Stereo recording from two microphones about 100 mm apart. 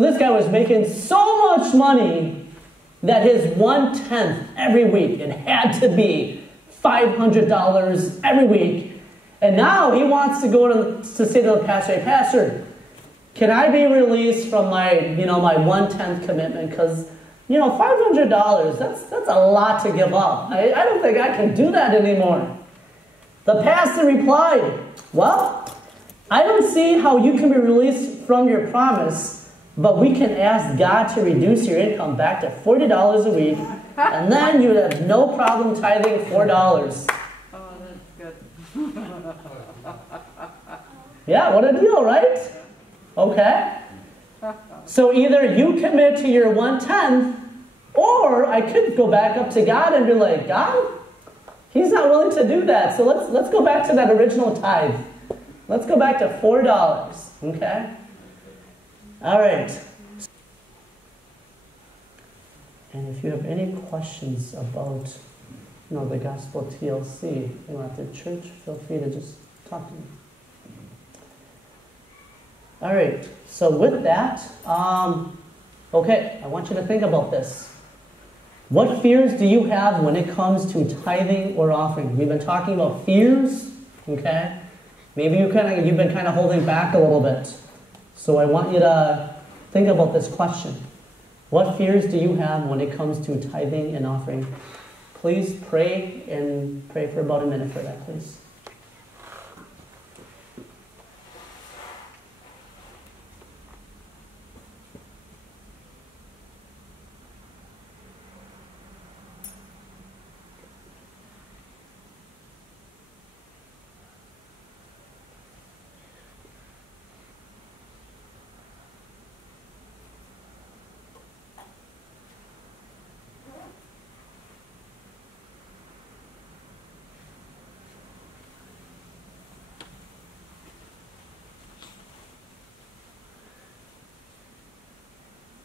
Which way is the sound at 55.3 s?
10° left (ahead or behind).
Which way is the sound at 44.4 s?
5° left (ahead or behind).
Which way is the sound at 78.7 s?
15° right (ahead or behind).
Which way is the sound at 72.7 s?
10° right (ahead or behind).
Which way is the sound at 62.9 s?
15° right (ahead or behind).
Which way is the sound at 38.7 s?
5° left (ahead or behind).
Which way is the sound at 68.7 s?
20° right (ahead or behind).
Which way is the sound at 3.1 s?
10° right (ahead or behind).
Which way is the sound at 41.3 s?
10° right (ahead or behind).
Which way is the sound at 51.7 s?
10° right (ahead or behind).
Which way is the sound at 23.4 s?
10° right (ahead or behind).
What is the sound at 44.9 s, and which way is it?
Speech, 10° right (ahead or behind).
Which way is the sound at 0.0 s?
10° right (ahead or behind).